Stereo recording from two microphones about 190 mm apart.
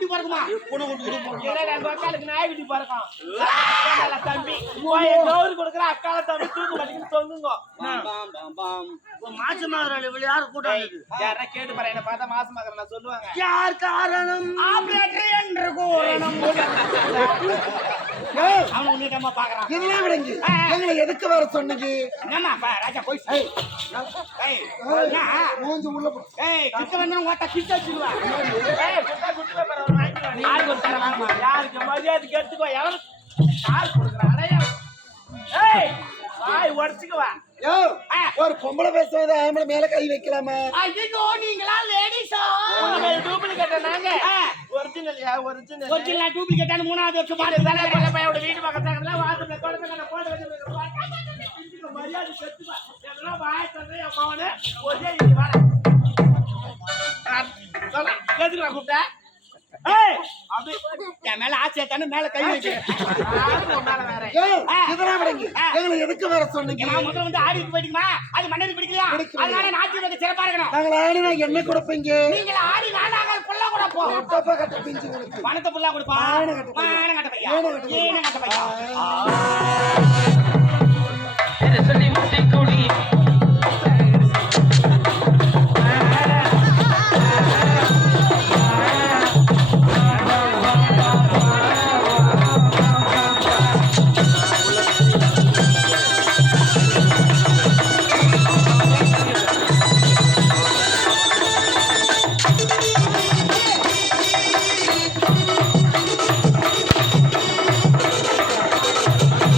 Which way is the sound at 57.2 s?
5° left (ahead or behind).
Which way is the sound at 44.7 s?
5° right (ahead or behind).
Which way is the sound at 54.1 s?
10° left (ahead or behind).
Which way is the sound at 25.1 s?
15° left (ahead or behind).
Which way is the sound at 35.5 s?
5° left (ahead or behind).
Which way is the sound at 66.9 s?
10° left (ahead or behind).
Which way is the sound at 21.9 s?
10° left (ahead or behind).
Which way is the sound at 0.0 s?
10° left (ahead or behind).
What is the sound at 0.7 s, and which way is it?
A man's voice, centre (ahead or behind).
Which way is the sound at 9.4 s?
5° left (ahead or behind).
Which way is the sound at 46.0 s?
10° left (ahead or behind).